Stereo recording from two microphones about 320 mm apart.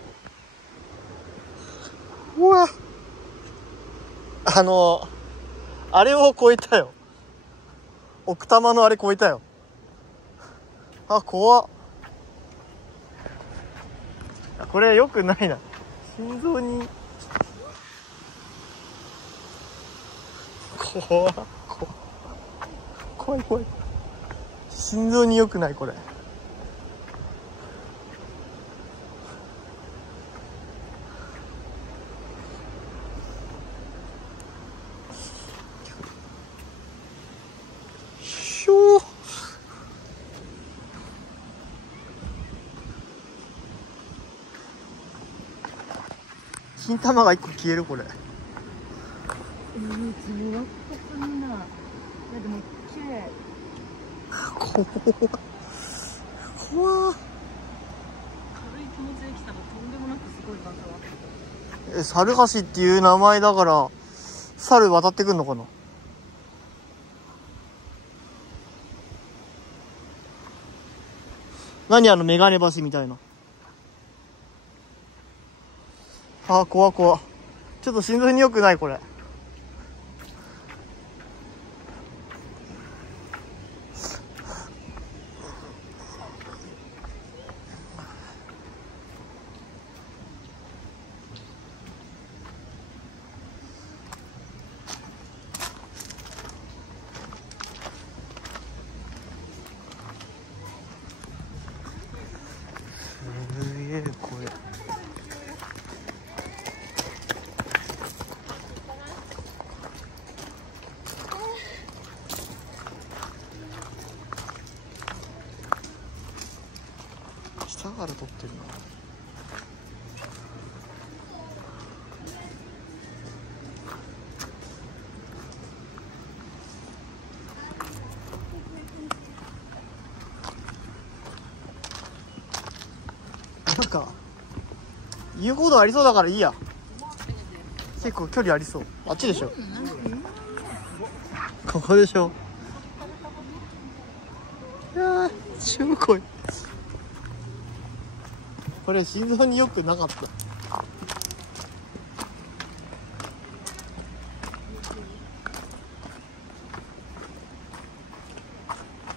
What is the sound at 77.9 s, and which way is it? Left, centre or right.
Speech, centre.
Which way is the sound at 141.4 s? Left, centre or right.
Centre.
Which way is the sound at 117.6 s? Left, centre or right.
Centre.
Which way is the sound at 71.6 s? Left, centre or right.
Centre.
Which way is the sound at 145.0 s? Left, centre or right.
Centre.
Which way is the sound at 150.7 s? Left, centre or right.
Centre.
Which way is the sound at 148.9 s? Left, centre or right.
Centre.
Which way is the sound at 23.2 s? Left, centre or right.
Centre.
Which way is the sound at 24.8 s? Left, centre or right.
Centre.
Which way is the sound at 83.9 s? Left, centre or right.
Centre.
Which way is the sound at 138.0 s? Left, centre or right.
Centre.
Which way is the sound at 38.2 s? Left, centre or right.
Centre.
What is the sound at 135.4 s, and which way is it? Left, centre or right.
Speech, centre.